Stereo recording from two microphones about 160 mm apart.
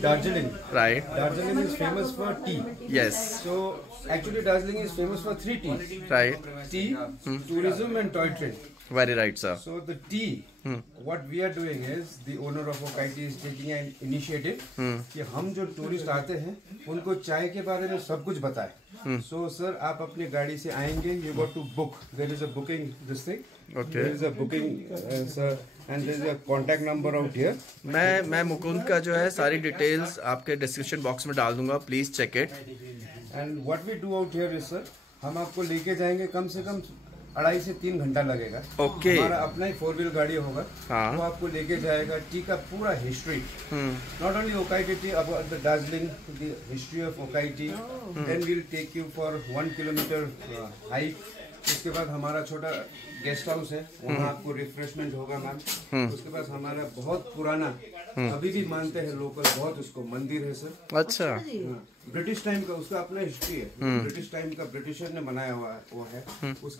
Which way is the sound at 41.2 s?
20° right (ahead or behind).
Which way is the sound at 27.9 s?
Centre (ahead or behind).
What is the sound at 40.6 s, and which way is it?
Speech, 5° right (ahead or behind).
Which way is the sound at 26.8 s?
70° right (ahead or behind).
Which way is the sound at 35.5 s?
20° right (ahead or behind).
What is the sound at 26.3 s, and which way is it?
A man's voice, 50° right (ahead or behind).